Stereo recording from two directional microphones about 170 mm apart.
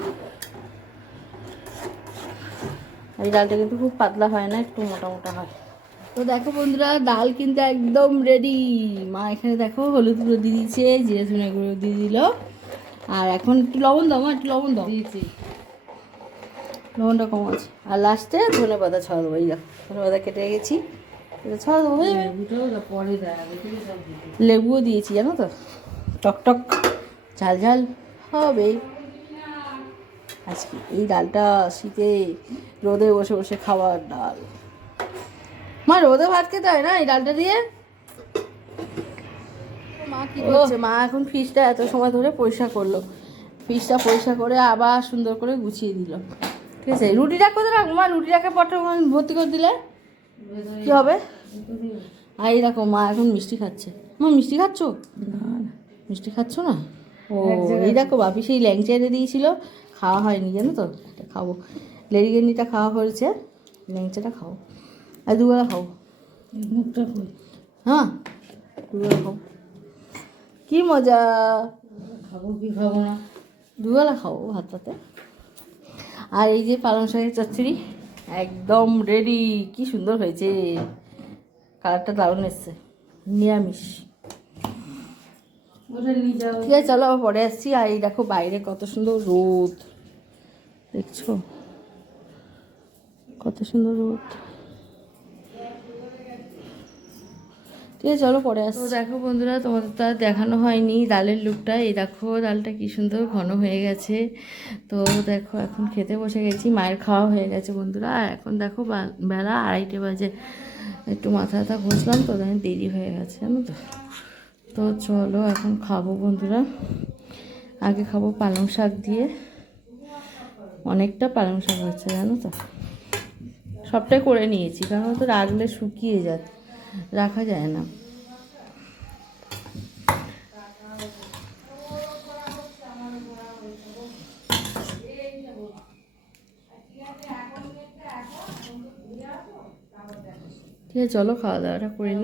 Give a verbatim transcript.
এই ডালটা কিন্তু খুব পাতলা হয় না, একটু মোটা মোটা হয়। তো দেখো বন্ধুরা, ডাল কিন্তু একদম রেডি। মা এখানে দেখো হলুদ গুঁড়ো দিয়ে দিচ্ছে, জিরে ধনে গুঁড়ো দিয়ে দিল, আর এখন একটু লবণ দাও, মা একটু লবণ দাও। দিয়েছি, লবণটা কম আছে। আর লাস্টে ধনে পাতা ছড়া দেবো। এই দেখো ধনে পাতা কেটে রেখেছি, এটা ছড়া দেবো। পরে লেবুও দিয়েছি জানো তো, টক টক ঝাল ঝাল হবে আজকে। এই ডালটা শীতে রোদে বসে বসে খাওয়ার ডাল। মা রোদে ভাত খেতে হয় না এই ডালটা দিয়ে। মা কি করছে, মা এখন ফ্রিজটা এত সময় ধরে পরিষ্কার করলো, ফ্রিজটা পরিষ্কার করে আবার সুন্দর করে গুছিয়ে দিল। ঠিক আছে, রুটিটা কোথায় রাখবো মা? রুটিটাকে পটল ভর্তি করে দিলে কি হবে? আর এই দেখো মা এখন মিষ্টি খাচ্ছে। মা মিষ্টি খাচ্ছ? মিষ্টি খাচ্ছ না? ও এই দেখো বাপি সেই ল্যাংচা এনে দিয়েছিল, খাওয়া হয়নি জানো তো, এটা খাবো। লেডিকেনিটা খাওয়া হয়েছে, ল্যাংচাটা খাও। আর দুবেলা খাও, হ্যাঁ দুবেলা খাও। কি মজা, খাবো কি খাবো না, দুবেলা খাও ভাত পাতে। আর এই যে পালং শাকের চচ্চড়ি একদম রেডি, কি সুন্দর হয়েছে, কালারটা দারুণ এসছে, নিরামিষ। ঠিক আছে চলো আবার পরে আসছি। আর এই দেখো বাইরে কত সুন্দর রোদ, দেখছো কত সুন্দর রোদ। ঠিক আছে চলো পরে আসছি। দেখো বন্ধুরা, তোমাদের তো আর দেখানো হয়নি ডালের লুকটা। এই দেখো ডালটা কি সুন্দর ঘন হয়ে গেছে। তো দেখো এখন খেতে বসে গেছি, মায়ের খাওয়া হয়ে গেছে বন্ধুরা। আর এখন দেখো বেলা আড়াইটে বাজে, একটু মাথা ব্যথা ঘষলাম তো দেখেন দেরি হয়ে গেছে জানো তো। তো চলো এখন খাবো বন্ধুরা। আগে খাবো পালং শাক দিয়ে, অনেকটা পালং শাক হচ্ছে জানো তো, সবটাই করে নিয়েছি কারণ তো রাখলে শুকিয়ে যায়, রাখা যায় না। ঠিক আছে চলো খাওয়া দাওয়াটা করে নিই।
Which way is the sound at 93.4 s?
5° right (ahead or behind).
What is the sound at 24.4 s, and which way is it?
A woman's voice, 20° right (ahead or behind).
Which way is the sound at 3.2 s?
15° right (ahead or behind).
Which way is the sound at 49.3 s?
30° right (ahead or behind).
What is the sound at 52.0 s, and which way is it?
A woman's voice, 30° right (ahead or behind).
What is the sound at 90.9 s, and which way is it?
Speech, 5° right (ahead or behind).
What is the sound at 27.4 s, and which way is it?
A woman's voice, 20° right (ahead or behind).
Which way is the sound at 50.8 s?
15° right (ahead or behind).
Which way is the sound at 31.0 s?
25° right (ahead or behind).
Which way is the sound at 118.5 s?
10° right (ahead or behind).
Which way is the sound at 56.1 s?
30° right (ahead or behind).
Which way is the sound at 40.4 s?
15° right (ahead or behind).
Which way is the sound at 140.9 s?
20° right (ahead or behind).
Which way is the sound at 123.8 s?
5° right (ahead or behind).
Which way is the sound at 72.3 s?
40° right (ahead or behind).